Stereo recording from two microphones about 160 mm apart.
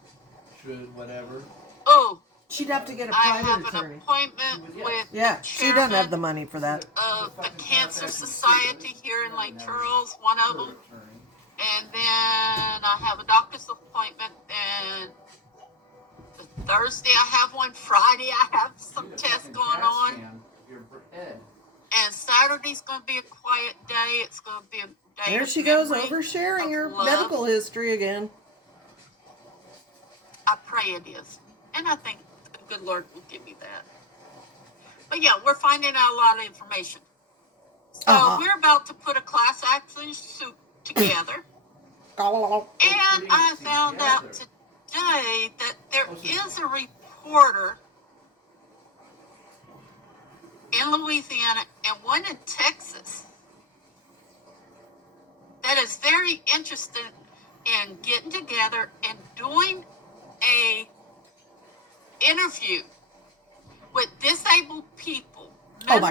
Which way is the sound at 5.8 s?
15° right (ahead or behind).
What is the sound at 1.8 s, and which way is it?
Sigh, 60° left (ahead or behind).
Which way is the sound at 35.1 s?
60° left (ahead or behind).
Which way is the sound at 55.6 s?
60° left (ahead or behind).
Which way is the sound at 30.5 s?
55° left (ahead or behind).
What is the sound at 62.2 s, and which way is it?
A woman's voice, 60° left (ahead or behind).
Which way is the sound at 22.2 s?
60° left (ahead or behind).